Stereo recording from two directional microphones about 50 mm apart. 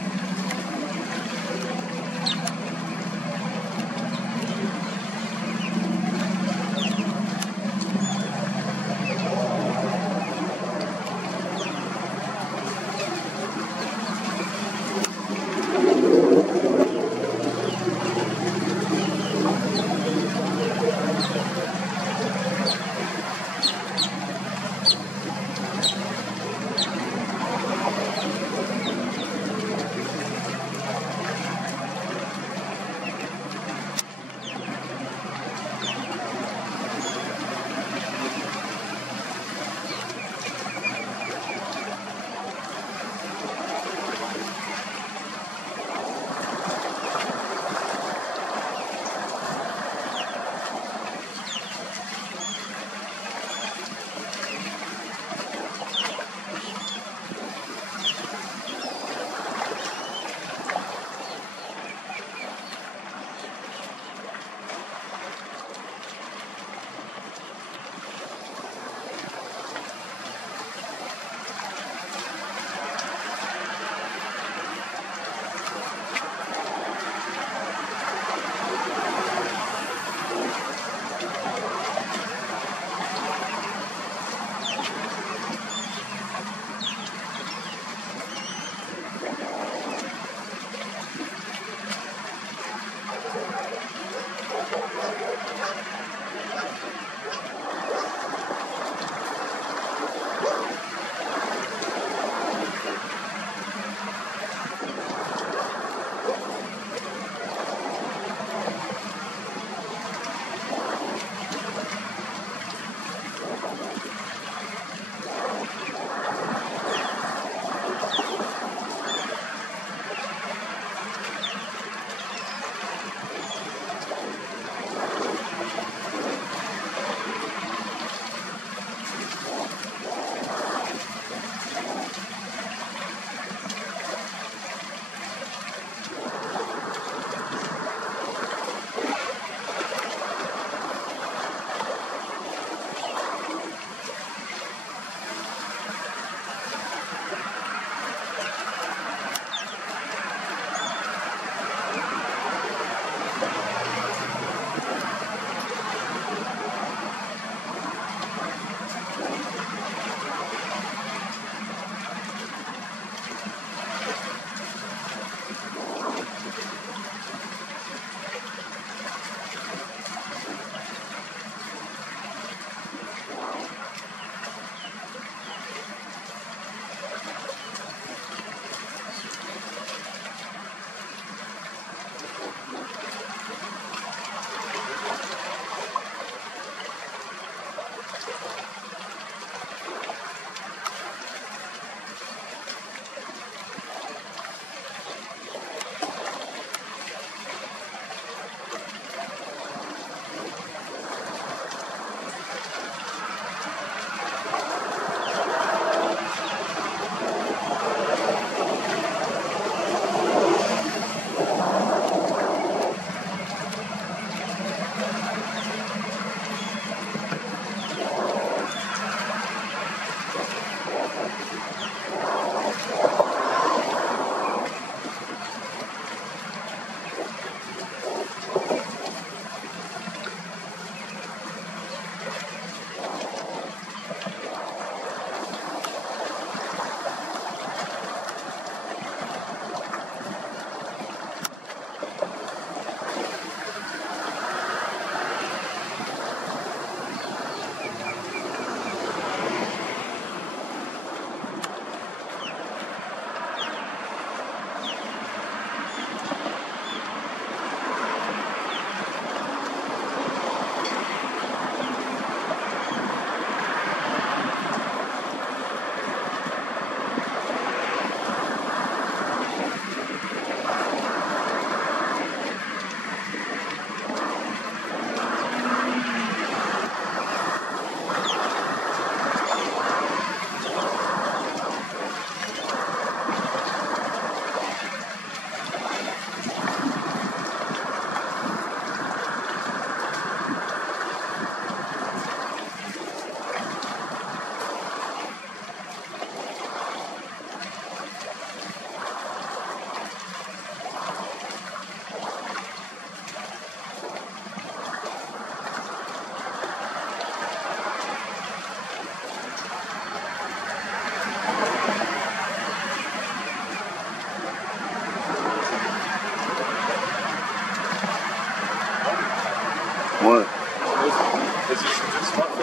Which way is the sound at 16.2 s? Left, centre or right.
Centre.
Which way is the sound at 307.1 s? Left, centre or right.
Centre.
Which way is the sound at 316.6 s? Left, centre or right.
Centre.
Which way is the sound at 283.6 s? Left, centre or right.
Left.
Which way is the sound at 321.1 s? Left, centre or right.
Centre.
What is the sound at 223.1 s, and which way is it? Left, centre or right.
Boat, left.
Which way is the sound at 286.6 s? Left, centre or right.
Left.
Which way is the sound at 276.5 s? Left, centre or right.
Centre.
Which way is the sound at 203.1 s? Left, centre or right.
Centre.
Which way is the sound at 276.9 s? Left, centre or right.
Left.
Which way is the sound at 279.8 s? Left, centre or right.
Left.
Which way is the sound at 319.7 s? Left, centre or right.
Centre.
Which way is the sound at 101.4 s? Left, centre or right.
Centre.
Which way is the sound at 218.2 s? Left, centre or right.
Left.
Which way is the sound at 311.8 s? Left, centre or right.
Centre.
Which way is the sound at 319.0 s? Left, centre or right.
Centre.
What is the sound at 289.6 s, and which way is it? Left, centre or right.
Vehicle, left.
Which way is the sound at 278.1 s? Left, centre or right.
Centre.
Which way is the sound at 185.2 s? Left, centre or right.
Centre.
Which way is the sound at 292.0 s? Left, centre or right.
Left.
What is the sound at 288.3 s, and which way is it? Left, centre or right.
Stream, left.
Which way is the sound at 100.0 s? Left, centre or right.
Left.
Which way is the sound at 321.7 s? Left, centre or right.
Centre.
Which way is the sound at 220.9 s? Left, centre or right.
Left.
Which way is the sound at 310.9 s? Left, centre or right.
Centre.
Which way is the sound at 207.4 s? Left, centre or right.
Centre.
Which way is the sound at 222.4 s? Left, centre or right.
Left.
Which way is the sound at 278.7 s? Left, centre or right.
Left.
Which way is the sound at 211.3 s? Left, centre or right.
Left.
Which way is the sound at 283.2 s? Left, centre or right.
Centre.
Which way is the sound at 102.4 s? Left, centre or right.
Left.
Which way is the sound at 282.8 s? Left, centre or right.
Left.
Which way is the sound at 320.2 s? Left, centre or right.
Centre.